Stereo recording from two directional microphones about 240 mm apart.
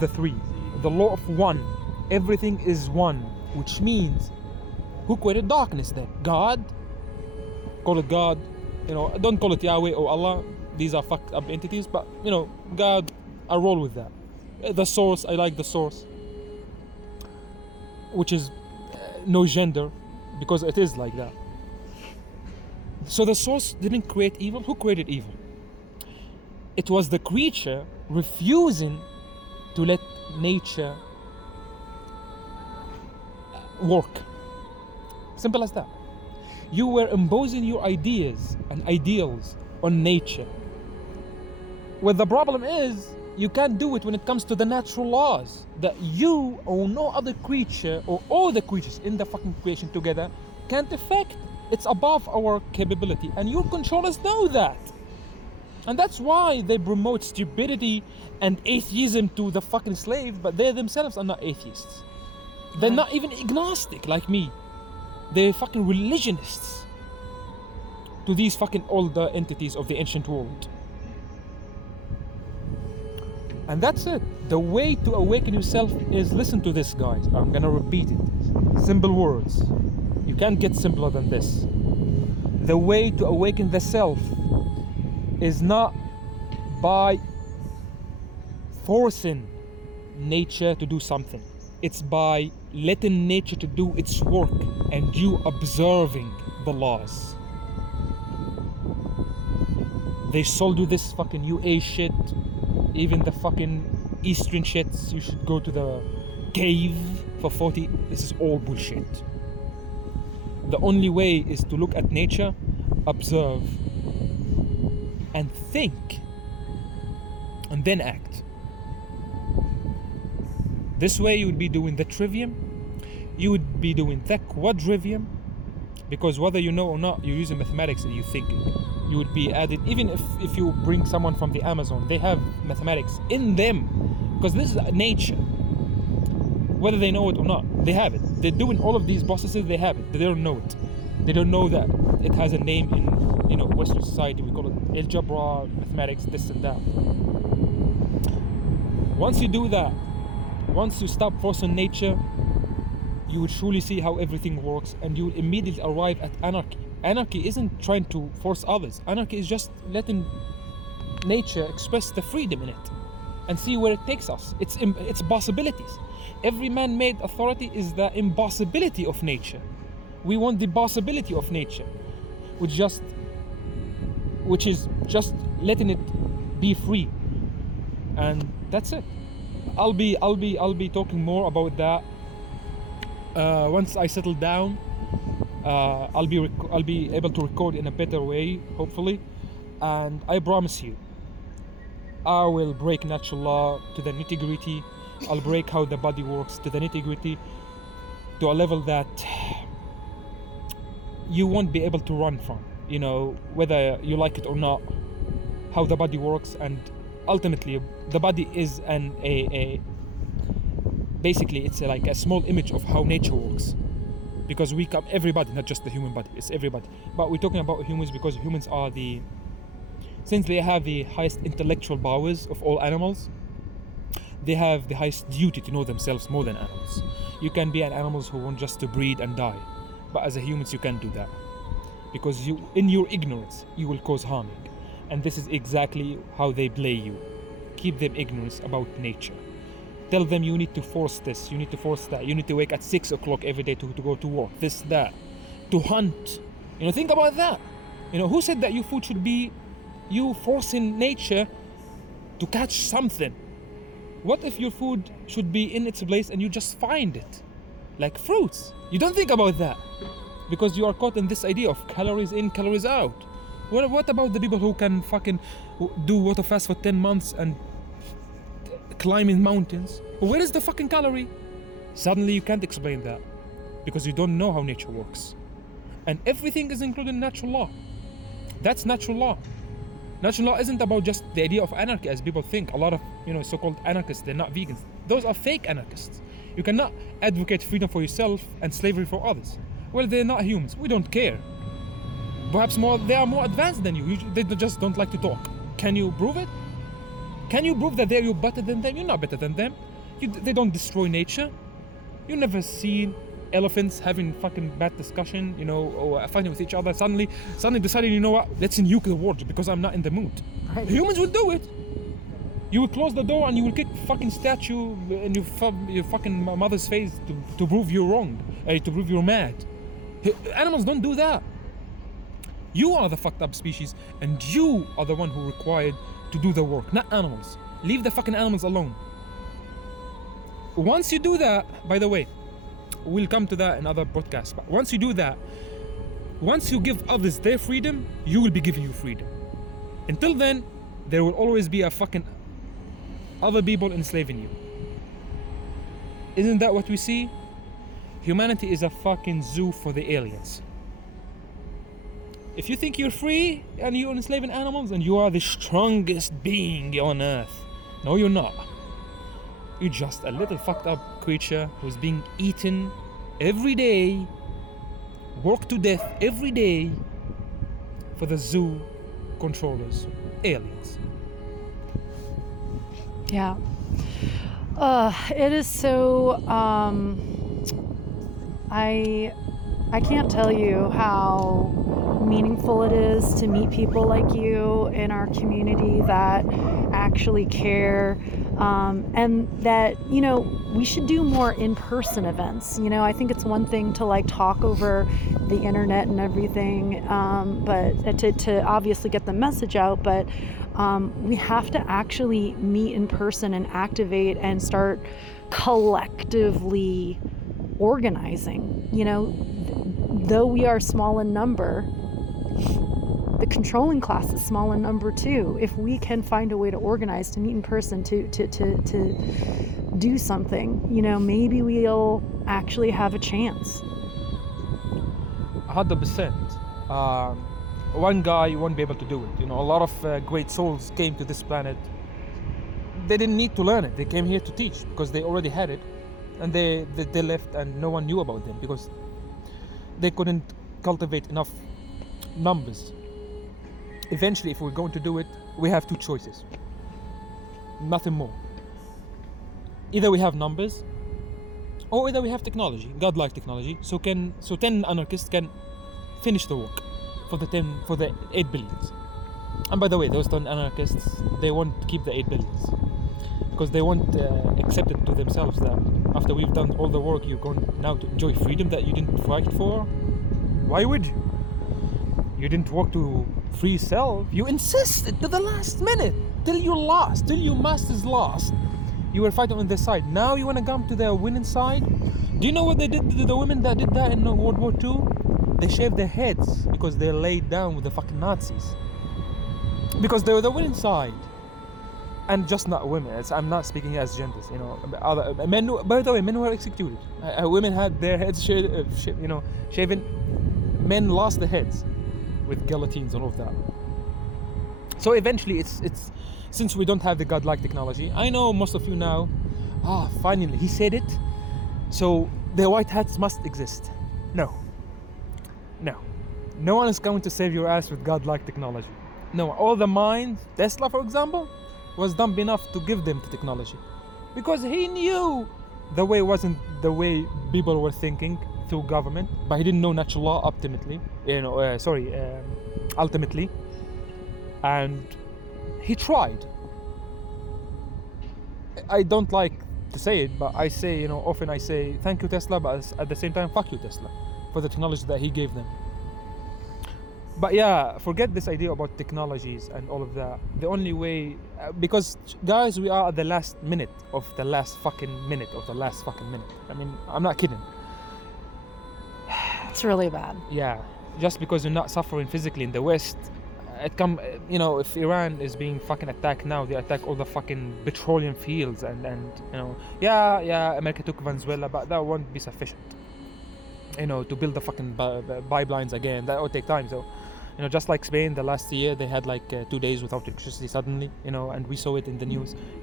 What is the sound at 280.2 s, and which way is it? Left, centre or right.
A man's voice, right.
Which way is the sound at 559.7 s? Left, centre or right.
Centre.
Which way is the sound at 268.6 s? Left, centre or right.
Right.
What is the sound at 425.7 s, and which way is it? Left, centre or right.
Speech, centre.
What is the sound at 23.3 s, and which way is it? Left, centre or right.
A man's voice, right.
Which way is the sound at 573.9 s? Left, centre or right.
Centre.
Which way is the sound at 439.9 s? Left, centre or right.
Centre.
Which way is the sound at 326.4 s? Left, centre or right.
Right.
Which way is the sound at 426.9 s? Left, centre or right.
Centre.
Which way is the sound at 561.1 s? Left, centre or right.
Centre.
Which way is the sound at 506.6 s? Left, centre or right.
Right.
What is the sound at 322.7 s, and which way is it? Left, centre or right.
Speech, right.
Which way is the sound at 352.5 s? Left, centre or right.
Right.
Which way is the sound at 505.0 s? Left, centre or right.
Centre.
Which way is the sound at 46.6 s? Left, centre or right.
Centre.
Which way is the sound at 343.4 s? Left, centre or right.
Right.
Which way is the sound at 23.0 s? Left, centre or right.
Centre.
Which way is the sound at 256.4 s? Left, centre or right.
Right.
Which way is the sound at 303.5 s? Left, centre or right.
Right.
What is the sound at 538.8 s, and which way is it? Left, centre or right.
Speech, centre.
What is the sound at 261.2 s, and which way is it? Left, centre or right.
Speech, right.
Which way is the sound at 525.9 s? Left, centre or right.
Centre.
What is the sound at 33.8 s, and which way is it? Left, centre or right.
A man's voice, right.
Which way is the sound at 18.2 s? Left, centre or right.
Right.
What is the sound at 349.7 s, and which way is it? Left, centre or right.
Speech, right.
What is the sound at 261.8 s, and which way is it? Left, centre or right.
Speech, right.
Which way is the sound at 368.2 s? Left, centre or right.
Right.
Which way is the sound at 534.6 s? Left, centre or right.
Centre.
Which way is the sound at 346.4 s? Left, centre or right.
Right.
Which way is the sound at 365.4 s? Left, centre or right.
Right.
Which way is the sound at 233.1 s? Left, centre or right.
Right.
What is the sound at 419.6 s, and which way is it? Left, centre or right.
A woman's voice, centre.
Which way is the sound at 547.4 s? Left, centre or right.
Centre.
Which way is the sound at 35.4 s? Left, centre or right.
Centre.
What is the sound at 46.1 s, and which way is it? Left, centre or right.
Speech, centre.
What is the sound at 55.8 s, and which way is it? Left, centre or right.
Speech, right.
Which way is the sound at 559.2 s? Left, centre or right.
Centre.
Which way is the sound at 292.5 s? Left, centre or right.
Right.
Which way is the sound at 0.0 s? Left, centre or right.
Centre.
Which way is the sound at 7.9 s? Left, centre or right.
Right.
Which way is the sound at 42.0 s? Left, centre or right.
Centre.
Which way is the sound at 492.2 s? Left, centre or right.
Centre.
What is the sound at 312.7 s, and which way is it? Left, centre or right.
Speech, right.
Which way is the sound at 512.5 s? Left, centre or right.
Centre.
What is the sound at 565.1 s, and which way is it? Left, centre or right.
A man's voice, centre.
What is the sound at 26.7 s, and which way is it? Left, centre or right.
A man's voice, right.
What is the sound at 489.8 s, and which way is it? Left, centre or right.
Speech, centre.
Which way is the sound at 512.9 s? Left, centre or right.
Centre.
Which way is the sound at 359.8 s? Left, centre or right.
Right.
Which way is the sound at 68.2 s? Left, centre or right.
Right.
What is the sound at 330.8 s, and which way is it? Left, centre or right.
Speech, right.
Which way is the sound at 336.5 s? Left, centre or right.
Right.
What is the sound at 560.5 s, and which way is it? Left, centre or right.
Speech, centre.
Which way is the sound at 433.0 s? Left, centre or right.
Centre.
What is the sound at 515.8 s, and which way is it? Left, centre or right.
Speech, centre.